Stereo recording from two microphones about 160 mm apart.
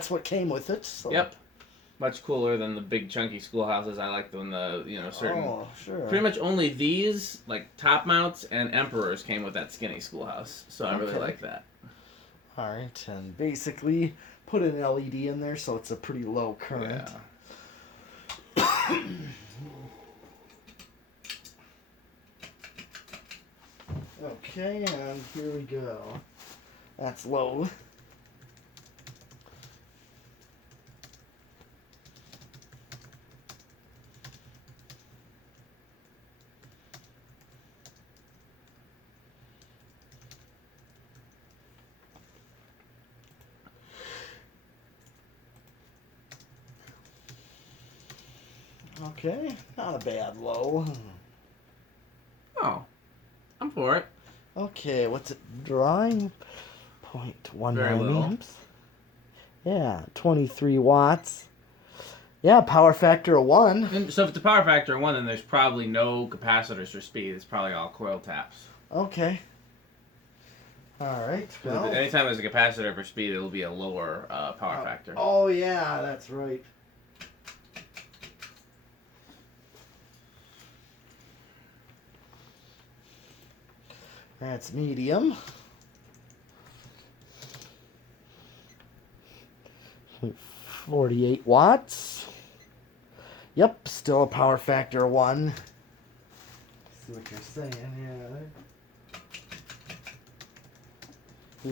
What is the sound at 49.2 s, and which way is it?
Speech, 45° left (ahead or behind).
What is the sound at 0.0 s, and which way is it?
Speech, 45° left (ahead or behind).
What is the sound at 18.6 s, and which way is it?
Cough, 40° left (ahead or behind).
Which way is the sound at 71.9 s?
20° right (ahead or behind).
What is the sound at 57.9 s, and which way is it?
Speech, 20° left (ahead or behind).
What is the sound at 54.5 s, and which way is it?
Speech, 50° left (ahead or behind).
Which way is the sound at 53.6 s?
30° right (ahead or behind).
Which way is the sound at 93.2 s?
25° left (ahead or behind).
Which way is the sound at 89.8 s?
25° left (ahead or behind).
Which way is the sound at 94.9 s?
45° left (ahead or behind).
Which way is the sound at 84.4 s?
45° left (ahead or behind).